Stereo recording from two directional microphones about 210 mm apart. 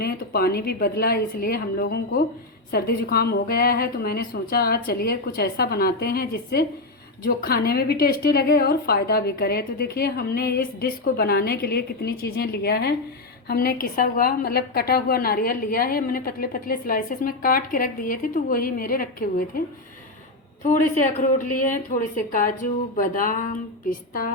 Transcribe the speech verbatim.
तो पानी भी बदला, इसलिए हम लोगों को सर्दी जुकाम हो गया है। तो मैंने सोचा आज चलिए कुछ ऐसा बनाते हैं जिससे जो खाने में भी टेस्टी लगे और फ़ायदा भी करे। तो देखिए हमने इस डिश को बनाने के लिए कितनी चीज़ें लिया है। हमने किसा हुआ मतलब कटा हुआ नारियल लिया है, मैंने पतले पतले स्लाइसेस में काट के रख दिए थे, तो वही मेरे रखे हुए थे। थोड़े से अखरोट लिए हैं, थोड़े से काजू, बादाम, पिस्ता,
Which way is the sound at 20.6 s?
40° left (ahead or behind).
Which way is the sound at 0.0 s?
45° left (ahead or behind).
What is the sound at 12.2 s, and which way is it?
A woman's voice, 45° left (ahead or behind).